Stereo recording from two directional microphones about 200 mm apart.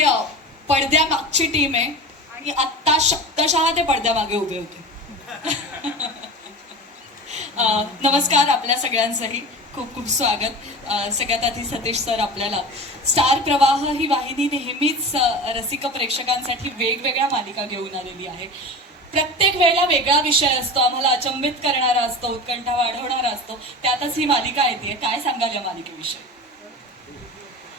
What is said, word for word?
पडद्यामागची team आहे आणि आत्ता शब्दशः ते पडद्यामागे उभे होते. नमस्कार आपल्या सगळ्यांचंही खूप खूप स्वागत. सगळ्यात आधी सतीश सर आपल्याला स्टार प्रवाह ही वाहिनी नेहमीच रसिक प्रेक्षकांसाठी वेगवेगळ्या मालिका घेऊन आलेली आहे. प्रत्येक वेळेला वेगळा विषय असतो, आम्हाला अचंबित करणारा असतो, उत्कंठा वाढवणारा असतो. त्यातच ही मालिका येते. काय सांगाल या मालिकेविषयी?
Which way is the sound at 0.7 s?
35° right (ahead or behind).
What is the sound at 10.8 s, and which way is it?
A woman's voice, 30° right (ahead or behind).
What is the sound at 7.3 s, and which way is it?
A woman's voice, 35° right (ahead or behind).